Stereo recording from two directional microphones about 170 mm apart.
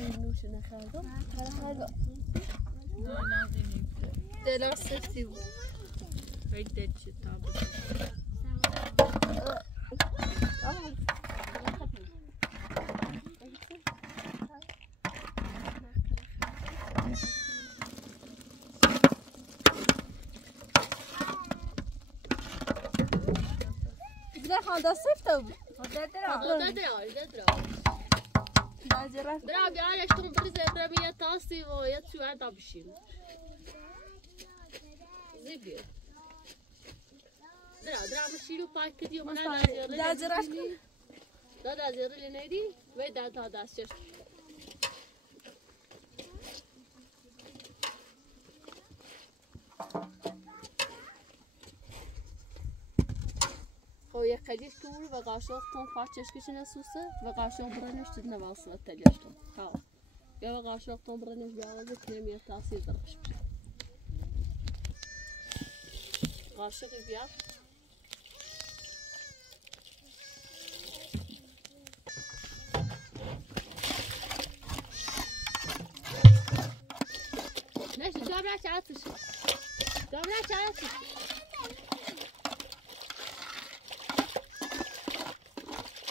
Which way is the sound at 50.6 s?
50° right (ahead or behind).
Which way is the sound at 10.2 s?
5° right (ahead or behind).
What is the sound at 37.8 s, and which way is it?
Speech, 60° right (ahead or behind).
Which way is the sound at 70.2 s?
40° right (ahead or behind).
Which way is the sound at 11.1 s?
5° left (ahead or behind).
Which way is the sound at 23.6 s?
80° right.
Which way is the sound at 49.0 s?
55° right (ahead or behind).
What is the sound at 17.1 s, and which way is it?
Meow, 40° right (ahead or behind).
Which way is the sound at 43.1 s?
65° right (ahead or behind).